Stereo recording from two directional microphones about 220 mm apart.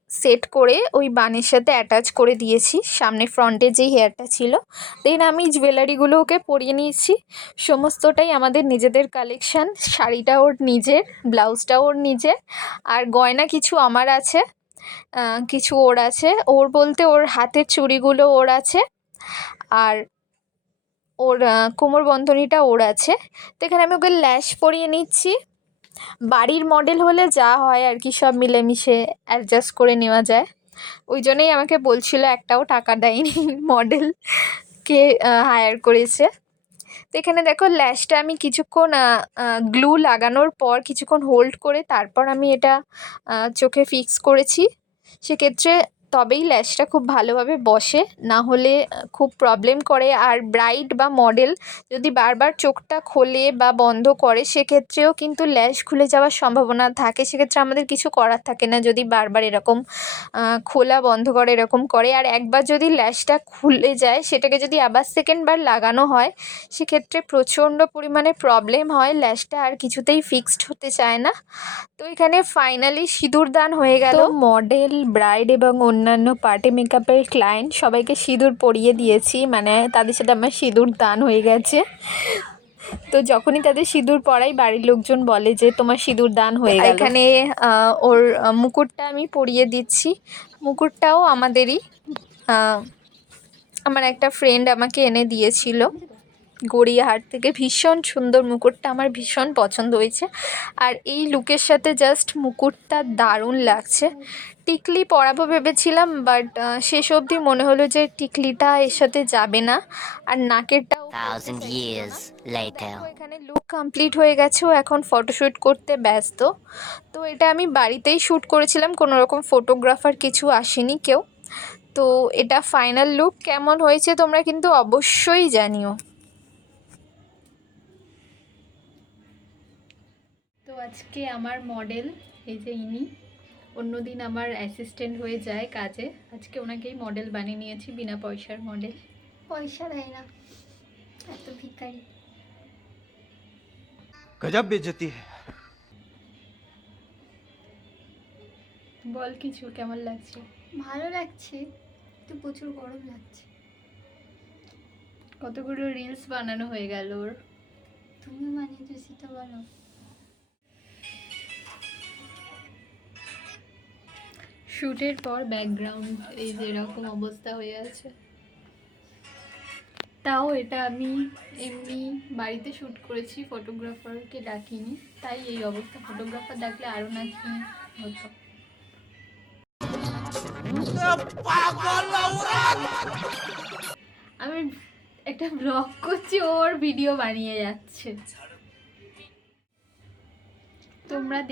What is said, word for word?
Set করে ওই বানের সাথে অ্যাটাচ করে দিয়েছি সামনে ফ্রন্টে যেই হেয়ারটা ছিল। দেন আমি জুয়েলারিগুলো ওকে পরিয়ে নিয়েছি। সমস্তটাই আমাদের নিজেদের কালেকশান। শাড়িটা ওর নিজের, ব্লাউজটা ওর নিজের, আর গয়না কিছু আমার আছে, কিছু ওর আছে। ওর বলতে ওর হাতের চুড়িগুলো ওর আছে, আর ওর কোমর বন্ধনীটা ওর আছে। তো এখানে আমি ওকে ল্যাশ পরিয়ে নিচ্ছি। বাড়ির মডেল হলে যা হয় আর কি সব মিলেমিশে অ্যাডজাস্ট করে নেওয়া যায়। ওই জন্যই আমাকে বলছিল, একটাও টাকা দেয়নি, মডেলকে হায়ার করেছে। তো এখানে দেখো ল্যাশটা আমি কিছুক্ষণ গ্লু লাগানোর পর কিছুক্ষণ হোল্ড করে তারপর আমি এটা চোখে ফিক্স করেছি। সেক্ষেত্রে তবেই ল্যাশটা খুব ভালোভাবে বসে, না হলে খুব প্রবলেম করে। আর ব্রাইড বা মডেল যদি বারবার চোখটা খোলে বা বন্ধ করে সেক্ষেত্রেও কিন্তু ল্যাশ খুলে যাওয়ার সম্ভাবনা থাকে। সেক্ষেত্রে আমাদের কিছু করার থাকে না যদি বারবার এরকম খোলা বন্ধ করে এরকম করে। আর একবার যদি ল্যাশটা খুলে যায় সেটাকে যদি আবার সেকেন্ডবার লাগানো হয় সেক্ষেত্রে প্রচণ্ড পরিমাণে প্রবলেম হয়, ল্যাশটা আর কিছুতেই ফিক্সড হতে চায় না। তো এখানে ফাইনালি সিঁদুর দান হয়ে গেল। মডেল, ব্রাইড এবং অন্যান্য পার্টি মেকআপের ক্লায়েন্ট সবাইকে সিঁদুর পরিয়ে দিয়েছি, মানে তাদের সাথে আমার সিঁদুর দান হয়ে গেছে। তো যখনই তাদের সিঁদুর পরাই বাড়ির লোকজন বলে যে তোমার সিঁদুর দান হয়ে গেল। এখানে ওর মুকুটটা আমি পরিয়ে দিচ্ছি। মুকুটটাও আমাদেরই, আমার একটা ফ্রেন্ড আমাকে এনে দিয়েছিল গড়িয়াহাট থেকে। ভীষণ সুন্দর মুকুটটা, আমার ভীষণ পছন্দ হয়েছে। আর এই লুকের সাথে জাস্ট মুকুটটা দারুণ লাগছে। টিকলি পরাবো ভেবেছিলাম, বাট শেষ অবধি মনে হলো যে টিকলিটা এর সাথে যাবে না। আর নাকেরটাও। এখানে লুক কমপ্লিট হয়ে গেছে, ও এখন ফটোশ্যুট করতে ব্যস্ত। তো এটা আমি বাড়িতেই শ্যুট করেছিলাম, কোনো রকম ফটোগ্রাফার কিছু আসেনি কেউ। তো এটা ফাইনাল লুক। কেমন হয়েছে তোমরা কিন্তু অবশ্যই জানিও। তো আজকে আমার মডেল এই যে ইনি, অন্যদিন আমার অ্যাসিস্ট্যান্ট হয়ে যায় কাজে, আজকে ওনাকেই মডেল বানিয়ে নিয়েছি, বিনা পয়সার মডেল। পয়সা দেয় না, এত ভিখারি। গজব বেইজ্জতি। বল কিছু, কেমন লাগছে? ভালো লাগছে, তো প্রচুর গরম লাগছে। কতগুলো রিলস বানানো হয়ে গেল ওর। তুমি বানিয়েছো সেটা বলো। শ্যুটের পর ব্যাকগ্রাউন্ড এই যে এরকম অবস্থা হয়ে আছে। তাও এটা আমি এমনি বাড়িতে শ্যুট করেছি, ফটোগ্রাফারকে ডাকিনি, তাই এই অবস্থা। ফটোগ্রাফার ডাকলে আরও না কি হতো। আমি একটা ব্লগ করছি, ওর ভিডিও বানিয়ে যাচ্ছে। তোমরা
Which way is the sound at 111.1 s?
Centre (ahead or behind).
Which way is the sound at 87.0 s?
10° left (ahead or behind).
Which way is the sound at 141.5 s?
Centre (ahead or behind).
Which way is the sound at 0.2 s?
10° left (ahead or behind).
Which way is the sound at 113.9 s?
15° left (ahead or behind).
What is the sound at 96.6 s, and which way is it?
Speech, 10° left (ahead or behind).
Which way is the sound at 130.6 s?
15° left (ahead or behind).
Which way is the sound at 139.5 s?
15° left (ahead or behind).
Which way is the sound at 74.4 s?
30° left (ahead or behind).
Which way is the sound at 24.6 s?
25° left (ahead or behind).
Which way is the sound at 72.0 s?
15° left (ahead or behind).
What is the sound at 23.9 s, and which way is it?
Speech, 35° left (ahead or behind).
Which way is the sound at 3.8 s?
35° left (ahead or behind).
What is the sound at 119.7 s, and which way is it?
A woman's voice, 10° left (ahead or behind).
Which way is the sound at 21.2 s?
15° left (ahead or behind).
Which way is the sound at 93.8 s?
15° left (ahead or behind).